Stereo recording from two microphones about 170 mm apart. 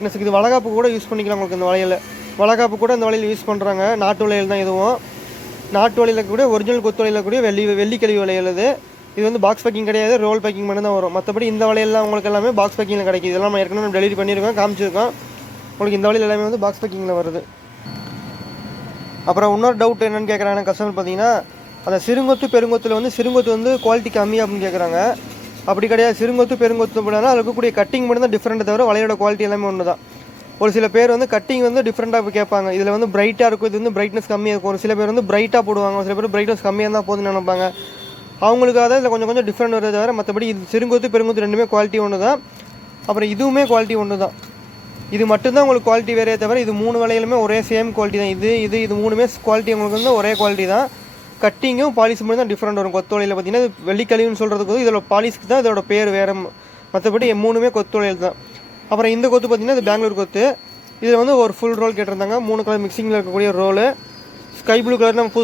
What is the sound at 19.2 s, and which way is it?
Speech, centre (ahead or behind).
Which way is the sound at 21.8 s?
5° right (ahead or behind).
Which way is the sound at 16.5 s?
25° right (ahead or behind).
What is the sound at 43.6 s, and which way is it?
Speech, 5° right (ahead or behind).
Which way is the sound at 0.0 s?
5° right (ahead or behind).